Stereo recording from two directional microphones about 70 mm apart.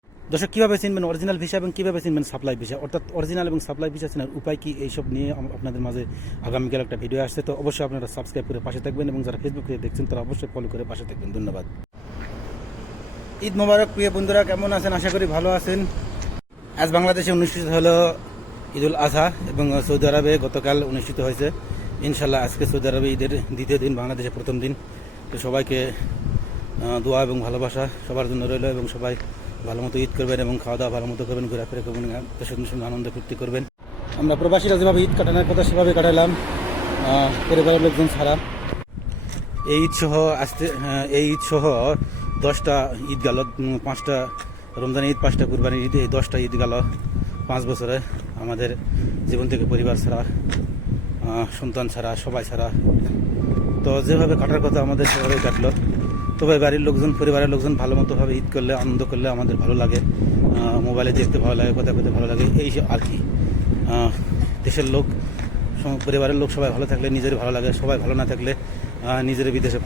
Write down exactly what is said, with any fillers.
দর্শক কীভাবে চিনবেন অরিজিনাল ভিসা এবং কীভাবে চিনবেন সাপ্লাই ভিসা, অর্থাৎ অরিজিনাল এবং সাপ্লাই ভিসা চেনার উপায় কী, এইসব নিয়ে আপনাদের মাঝে আগামীকাল একটা ভিডিও আসছে। তো অবশ্যই আপনারা সাবস্ক্রাইব করে পাশে থাকবেন এবং যারা ফেসবুক থেকে দেখছেন তারা অবশ্যই ফলো করে পাশে থাকবেন। ধন্যবাদ। ঈদ মোবারক প্রিয় বন্ধুরা, কেমন আছেন? আশা করি ভালো আছেন। আজ বাংলাদেশে অনুষ্ঠিত হলো ঈদুল আজহা এবং সৌদি আরবে গতকাল অনুষ্ঠিত হয়েছে। ইনশাল্লাহ আজকে সৌদি আরবে ঈদের দ্বিতীয় দিন, বাংলাদেশে প্রথম দিন। তো সবাইকে দোয়া এবং ভালোবাসা সবার জন্য রইল এবং সবাই ভালো মতো ঈদ করবেন এবং খাওয়া দাওয়া ভালো মতো করবেন, ঘোরাফেরা করবেন, দেশের সঙ্গে আনন্দ ফুর্তি করবেন। আমরা প্রবাসীরা যেভাবে ঈদ কাটানোর কথা সেভাবে কাটালাম পরিবারের লোকজন ছাড়া। এই ঈদ সহ আসতে এই ঈদ সহ দশটা ঈদ গেল, পাঁচটা রমজান ঈদ, পাঁচটা কুরবানির ঈদ, এই দশটা ঈদ গেল পাঁচ বছরে আমাদের জীবন থেকে, পরিবার ছাড়া, সন্তান ছাড়া, সবাই ছাড়া। তো যেভাবে কাটার কথা আমাদের সেভাবে কাটলো। তবে বাড়ির লোকজন, পরিবারের লোকজন ভালো মতোভাবে ঈদ করলে, আনন্দ করলে আমাদের ভালো লাগে, মোবাইলে দেখতে ভালো লাগে, কথা বলতে ভালো লাগে, এই আর কি। দেশের লোক, পরিবারের লোক সবাই ভালো থাকলে নিজের ভালো লাগে, সবাই ভালো না থাকলে নিজের বিদেশে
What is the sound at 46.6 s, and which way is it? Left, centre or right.
A man's voice, left.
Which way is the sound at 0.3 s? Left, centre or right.
Left.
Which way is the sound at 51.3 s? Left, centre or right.
Left.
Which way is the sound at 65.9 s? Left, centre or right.
Left.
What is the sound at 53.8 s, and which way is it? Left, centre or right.
A man's voice, left.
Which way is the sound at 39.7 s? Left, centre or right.
Left.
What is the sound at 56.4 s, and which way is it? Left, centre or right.
A man's voice, left.